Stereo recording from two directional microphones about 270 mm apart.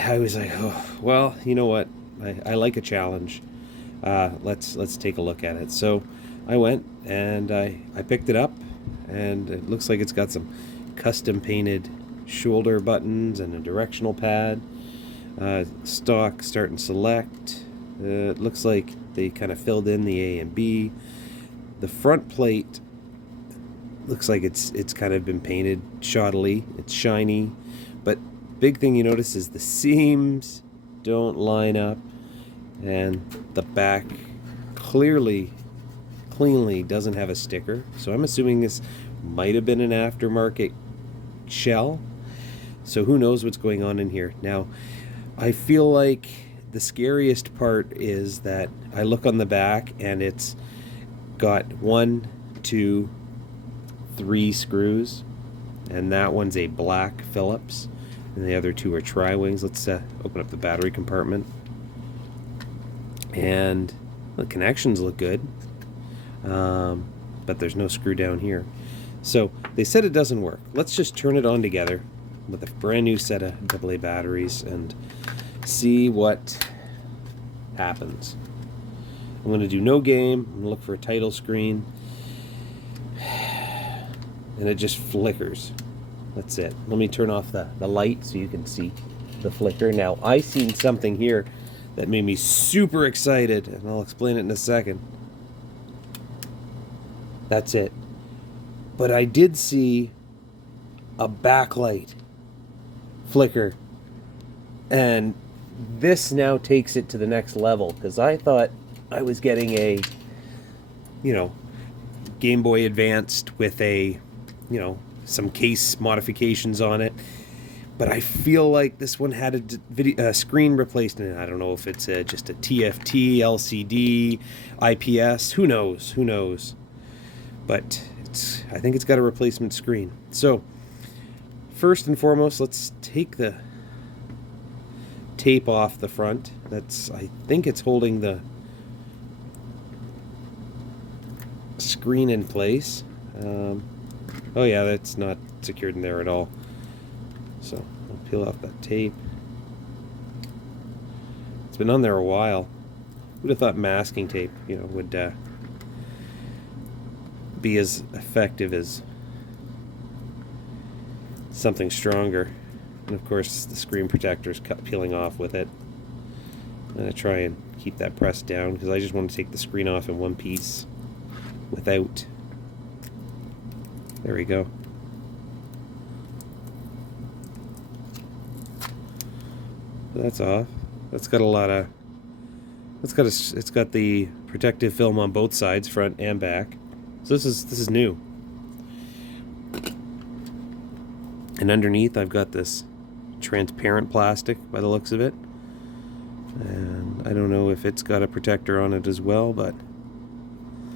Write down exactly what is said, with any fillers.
I was like, oh, well, you know what? I, I like a challenge. Uh, let's let's take a look at it. So I went and I, I picked it up, and it looks like it's got some custom painted shoulder buttons and a directional pad. Uh, stock, start and select. Uh, it looks like they kind of filled in the A and B. The front plate looks like it's it's kind of been painted shoddily. It's shiny, but big thing you notice is the seams don't line up, and the back clearly, cleanly doesn't have a sticker. So I'm assuming this might have been an aftermarket shell. So who knows what's going on in here. Now, I feel like the scariest part is that I look on the back and it's got one, two, three screws, and that one's a black Phillips, and the other two are tri-wings. Let's uh, open up the battery compartment, and the connections look good, um, but there's no screw down here. So they said it doesn't work. Let's just turn it on together with a brand new set of double A batteries and see what happens. I'm going to do no game. I'm going to look for a title screen, and it just flickers. That's it. Let me turn off the, the light so you can see the flicker. Now, I seen something here that made me super excited, and I'll explain it in a second. That's it. But I did see a backlight flicker, and this now takes it to the next level, because I thought I was getting a, you know, Game Boy Advanced with a, you know, some case modifications on it, but I feel like this one had a video, uh, screen replaced in it. I don't know if it's a, just a T F T, L C D, I P S, who knows, who knows, but it's, I think it's got a replacement screen. So first and foremost, let's take the tape off the front. That's, I think it's holding the screen in place. Um, oh yeah, that's not secured in there at all. So I'll peel off that tape. It's been on there a while. Would have thought masking tape, you know, would uh, be as effective as something stronger. And of course the screen protector's cut, peeling off with it. I'm going to try and keep that pressed down because I just want to take the screen off in one piece without, there we go. That's off. That's got a lot of, it's got a, it's got the protective film on both sides, front and back. So this is, this is new. And underneath I've got this transparent plastic by the looks of it, and I don't know if it's got a protector on it as well, but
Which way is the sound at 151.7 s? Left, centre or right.
Left.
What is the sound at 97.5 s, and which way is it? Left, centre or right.
Speech, centre.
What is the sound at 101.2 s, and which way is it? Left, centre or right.
Speech, centre.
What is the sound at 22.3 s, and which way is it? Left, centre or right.
Speech, left.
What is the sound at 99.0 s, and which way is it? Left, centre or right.
Speech, centre.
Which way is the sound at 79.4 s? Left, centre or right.
Left.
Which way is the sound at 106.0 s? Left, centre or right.
Centre.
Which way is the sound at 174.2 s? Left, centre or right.
Left.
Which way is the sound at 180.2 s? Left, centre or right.
Left.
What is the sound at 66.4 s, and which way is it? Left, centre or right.
Speech, left.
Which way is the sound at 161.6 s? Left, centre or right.
Left.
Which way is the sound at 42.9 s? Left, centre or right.
Left.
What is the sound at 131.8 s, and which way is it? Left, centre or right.
Speech, left.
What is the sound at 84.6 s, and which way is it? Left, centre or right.
Speech, left.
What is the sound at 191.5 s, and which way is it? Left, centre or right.
Speech, left.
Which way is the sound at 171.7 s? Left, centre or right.
Left.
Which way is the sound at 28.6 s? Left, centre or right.
Left.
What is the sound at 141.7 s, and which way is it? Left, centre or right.
Speech, left.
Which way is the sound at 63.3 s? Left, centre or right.
Left.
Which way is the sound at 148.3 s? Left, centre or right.
Left.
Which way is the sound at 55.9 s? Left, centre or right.
Left.